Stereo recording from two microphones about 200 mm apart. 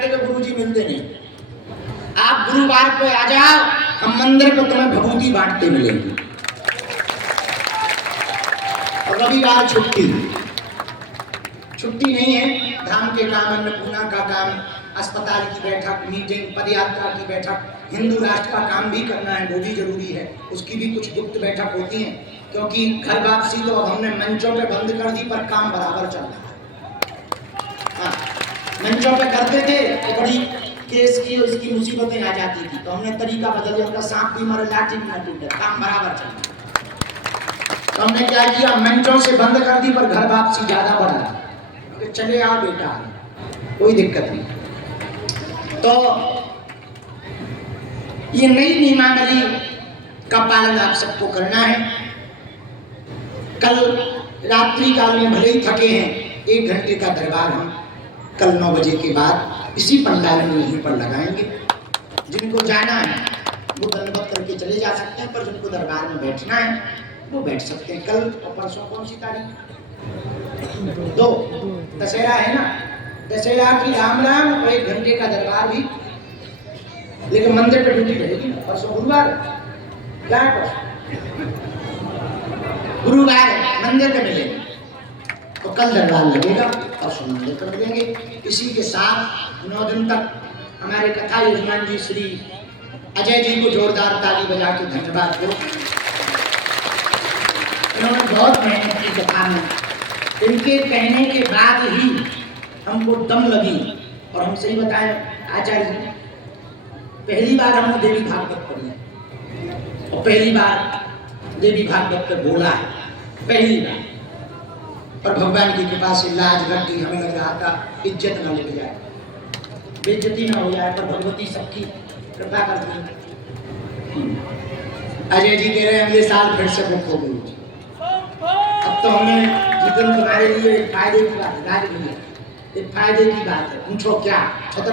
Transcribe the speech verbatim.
तो गुरुजी मिलते नहीं। आप गुरुवार को आ जाओ, हम मंदिर को तुम्हें भभूति बांटते मिलेंगे। और रविवार छुट्टी छुट्टी नहीं है, धाम के काम, अन्नपूर्णा का काम, अस्पताल की बैठक, मीटिंग, पदयात्रा की बैठक, हिंदू राष्ट्र का काम भी करना है, वो भी जरूरी है, उसकी भी कुछ गुप्त बैठक होती है, क्योंकि घर वापसी तो अब हमने मंचों पे बंद कर दी, पर काम बराबर चल रहा है। हाँ, मंचों पे करते थे तो बड़ी केस की उसकी मुसीबतें आ जाती थी, तो हमने तरीका बदल दिया, उनका सांप भी मारे, लाठी भी न टूटे, काम बराबर चल रहा है। तो हमने क्या किया, मंचों से बंद कर दी, पर घर वापसी ज्यादा बढ़ा, चले आओ बेटा, कोई दिक्कत नहीं। तो ये नई नियमावली का पालन आप सबको करना है। कल रात्रि काल में भले ही थके हैं, एक घंटे का दरबार हम कल नौ बजे के बाद इसी पंडाल में यहीं पर लगाएंगे। जिनको जाना है वो दंडवत करके चले जा सकते हैं, पर जिनको दरबार में बैठना है वो बैठ सकते हैं। कल और परसों कौन सी तारीख? दो, दशहरा है ना, दशहरा की राम राम और एक घंटे का दरबार भी, लेकिन मंदिर पे ड्यूटी रहेगी ना। परसों गुरुवार, क्या है परसों? गुरुवार है, मंदिर पे मिलेंगे, तो कल दरबार लगेगा, परसों मंदिर पे मिलेंगे। इसी के साथ नौ दिन तक हमारे कथा यजमान जी श्री अजय जी को जोरदार ताली बजा के धन्यवाद दो। इन्होंने बहुत मेहनत की कथा में, इनके कहने के बाद ही हमको दम लगी। और हम सही बताएं आचार्य जी, पहली बार हमने देवी भागवत पढ़ी है, और पहली बार देवी भागवत पे बोला है, पहली बार। और भगवान की कृपा से लाज घटी, हमें लग रहा था इज्जत ना लेके जाए, बेइज्जती ना हो जाए, पर भगवती सबकी कृपा करती है। अजय जी कह रहे हैं अगले साल फिर से बुक हो गई। अब तो हमने जीवन तुम्हारे लिए फायदे की बात, राज नहीं है, फायदे की बात है, पूछो क्या।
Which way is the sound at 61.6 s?
30° right (ahead or behind).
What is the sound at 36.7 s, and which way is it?
Run, 25° left (ahead or behind).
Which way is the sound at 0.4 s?
55° left (ahead or behind).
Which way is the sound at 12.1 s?
50° left (ahead or behind).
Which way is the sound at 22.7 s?
50° left (ahead or behind).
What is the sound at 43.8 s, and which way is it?
A man's voice, 50° left (ahead or behind).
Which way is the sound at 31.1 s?
65° left (ahead or behind).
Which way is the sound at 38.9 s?
55° left (ahead or behind).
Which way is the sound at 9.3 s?
35° left (ahead or behind).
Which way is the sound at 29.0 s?
40° left (ahead or behind).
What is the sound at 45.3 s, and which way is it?
Basketball bounce, 50° left (ahead or behind).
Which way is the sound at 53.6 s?
45° left (ahead or behind).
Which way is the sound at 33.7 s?
65° left (ahead or behind).